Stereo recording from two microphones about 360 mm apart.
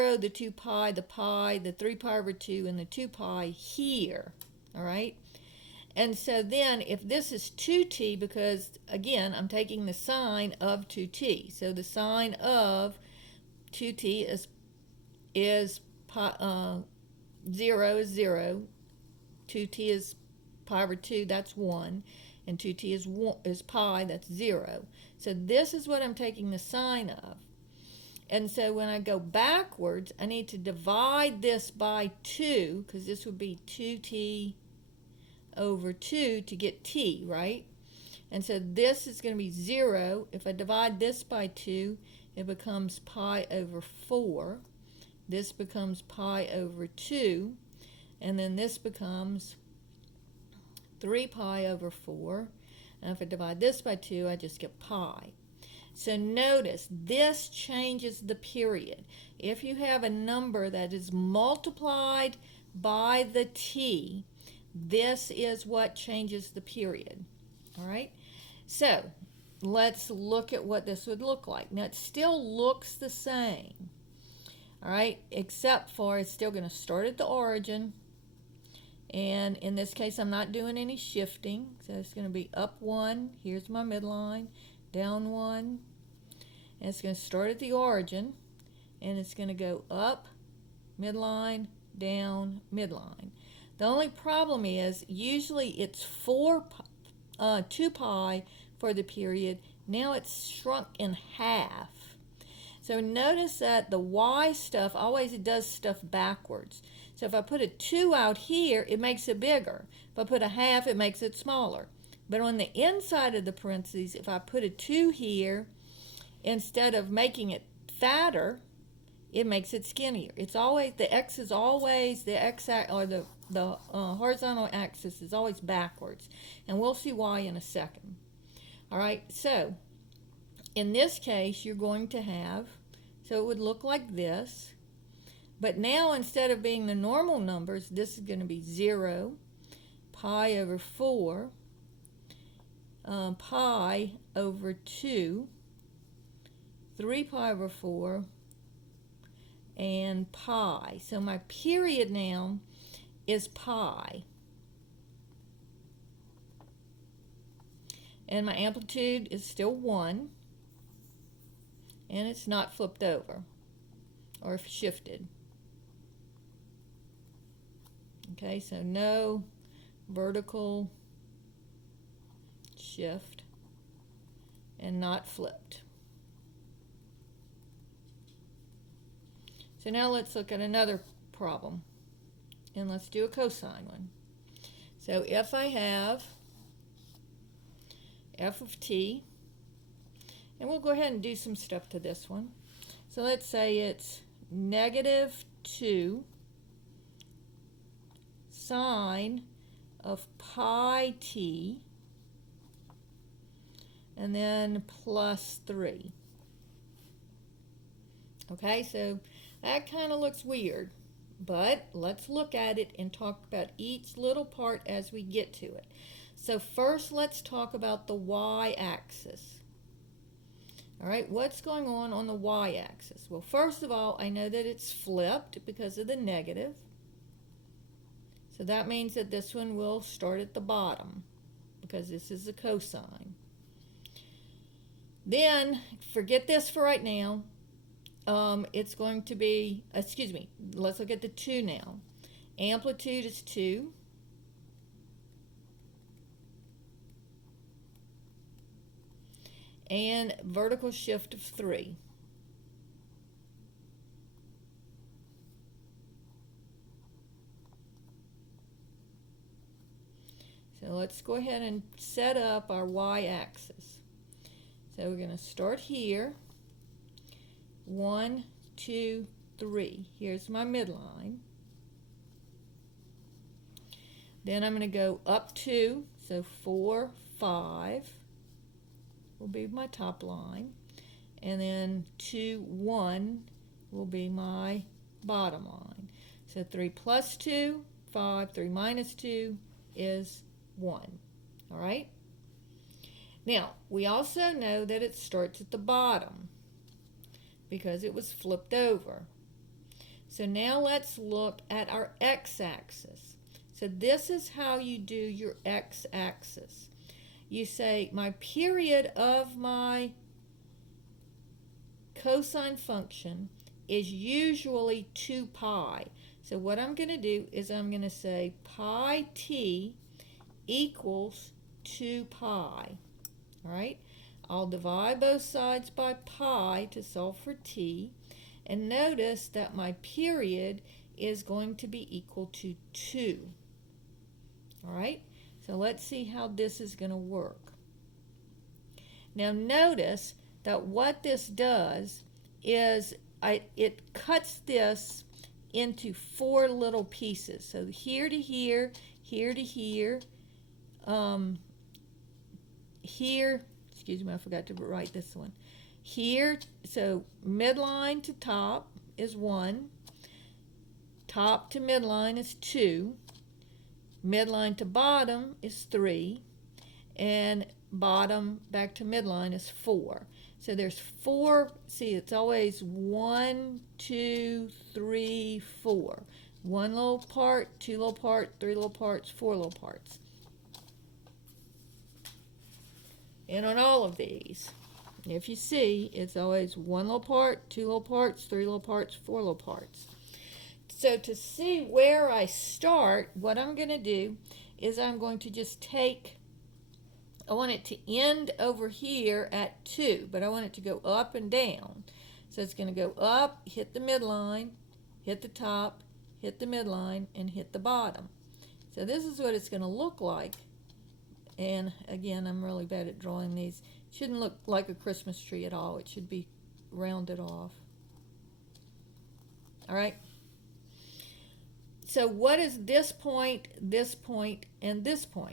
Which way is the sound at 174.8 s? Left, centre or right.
Centre.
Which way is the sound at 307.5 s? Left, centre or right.
Centre.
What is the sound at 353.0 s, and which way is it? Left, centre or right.
Speech, centre.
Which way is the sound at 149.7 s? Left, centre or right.
Centre.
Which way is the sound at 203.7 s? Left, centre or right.
Centre.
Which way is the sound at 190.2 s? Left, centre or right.
Centre.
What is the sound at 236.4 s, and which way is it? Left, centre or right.
Speech, centre.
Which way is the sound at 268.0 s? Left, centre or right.
Centre.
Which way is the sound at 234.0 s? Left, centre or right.
Centre.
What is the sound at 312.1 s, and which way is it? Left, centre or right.
Speech, centre.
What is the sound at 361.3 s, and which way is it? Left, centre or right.
Speech, centre.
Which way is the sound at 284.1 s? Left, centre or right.
Centre.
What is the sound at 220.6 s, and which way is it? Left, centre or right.
A woman's voice, centre.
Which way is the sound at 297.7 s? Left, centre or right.
Centre.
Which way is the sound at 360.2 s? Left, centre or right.
Centre.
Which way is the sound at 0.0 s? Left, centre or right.
Centre.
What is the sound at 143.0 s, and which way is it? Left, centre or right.
Speech, centre.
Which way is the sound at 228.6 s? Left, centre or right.
Centre.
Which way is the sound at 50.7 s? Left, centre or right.
Centre.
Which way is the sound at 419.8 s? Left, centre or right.
Centre.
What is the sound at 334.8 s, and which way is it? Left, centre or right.
A woman's voice, centre.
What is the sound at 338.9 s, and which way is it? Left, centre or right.
A woman's voice, centre.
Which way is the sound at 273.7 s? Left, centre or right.
Centre.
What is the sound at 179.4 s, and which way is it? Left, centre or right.
Speech, centre.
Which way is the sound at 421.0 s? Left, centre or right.
Centre.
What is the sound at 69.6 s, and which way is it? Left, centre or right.
Speech, centre.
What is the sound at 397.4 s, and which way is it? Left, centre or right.
Speech, centre.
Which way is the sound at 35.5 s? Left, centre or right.
Centre.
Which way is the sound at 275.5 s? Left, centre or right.
Centre.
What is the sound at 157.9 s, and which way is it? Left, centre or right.
Speech, centre.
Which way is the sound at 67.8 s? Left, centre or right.
Centre.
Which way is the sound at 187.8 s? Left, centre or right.
Centre.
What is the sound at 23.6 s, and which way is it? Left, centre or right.
A woman's voice, centre.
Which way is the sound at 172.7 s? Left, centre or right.
Centre.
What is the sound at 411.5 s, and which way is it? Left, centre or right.
Speech, centre.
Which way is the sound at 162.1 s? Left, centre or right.
Centre.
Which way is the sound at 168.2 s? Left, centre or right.
Centre.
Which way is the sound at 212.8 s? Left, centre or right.
Centre.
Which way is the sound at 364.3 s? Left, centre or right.
Centre.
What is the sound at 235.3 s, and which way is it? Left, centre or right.
A woman's voice, centre.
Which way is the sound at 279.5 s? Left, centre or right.
Centre.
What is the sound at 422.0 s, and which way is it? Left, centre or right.
A woman's voice, centre.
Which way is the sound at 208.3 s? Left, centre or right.
Centre.